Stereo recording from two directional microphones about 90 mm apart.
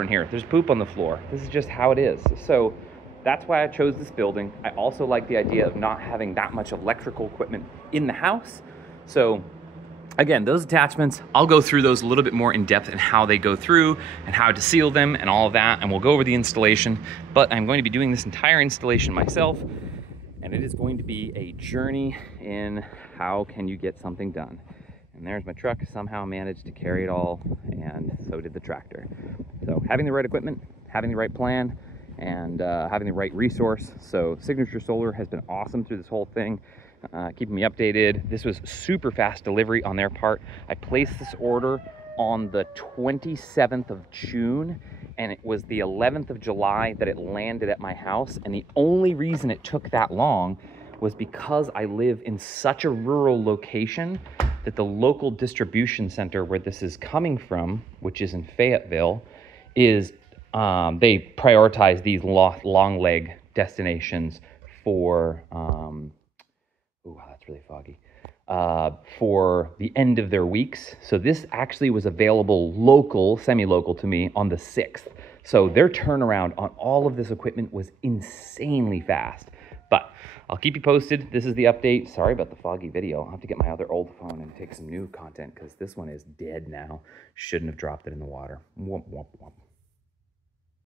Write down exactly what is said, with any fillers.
here. There's poop on the floor. This is just how it is. So that's why I chose this building. I also like the idea of not having that much electrical equipment in the house. So again, those attachments, I'll go through those a little bit more in depth and how they go through and how to seal them and all of that. And we'll go over the installation, but I'm going to be doing this entire installation myself. And it is going to be a journey in how can you get something done. And there's my truck, somehow managed to carry it all, and so did the tractor. So having the right equipment, having the right plan, and uh, having the right resource. So Signature Solar has been awesome through this whole thing, uh, keeping me updated. This was super fast delivery on their part. I placed this order on the twenty-seventh of June, and it was the eleventh of July that it landed at my house. And the only reason it took that long was because I live in such a rural location that the local distribution center where this is coming from, which is in Fayetteville, is um, they prioritize these long leg destinations for, um, oh, that's really foggy, uh, for the end of their weeks. So this actually was available local, semi-local to me on the sixth. So their turnaround on all of this equipment was insanely fast. But I'll keep you posted. This is the update. Sorry about the foggy video. I'll have to get my other old phone and take some new content because this one is dead now. Shouldn't have dropped it in the water. Womp, womp, womp.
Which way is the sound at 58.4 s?
30° left (ahead or behind).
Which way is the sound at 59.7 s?
50° left (ahead or behind).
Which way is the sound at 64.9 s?
20° left (ahead or behind).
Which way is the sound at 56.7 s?
40° left (ahead or behind).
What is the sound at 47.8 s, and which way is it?
Speech, 50° left (ahead or behind).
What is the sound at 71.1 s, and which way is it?
Speech, 35° left (ahead or behind).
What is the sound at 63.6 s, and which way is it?
Speech, 40° left (ahead or behind).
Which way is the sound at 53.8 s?
35° left (ahead or behind).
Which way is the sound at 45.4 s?
35° left (ahead or behind).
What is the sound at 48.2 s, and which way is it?
Speech, 90° left.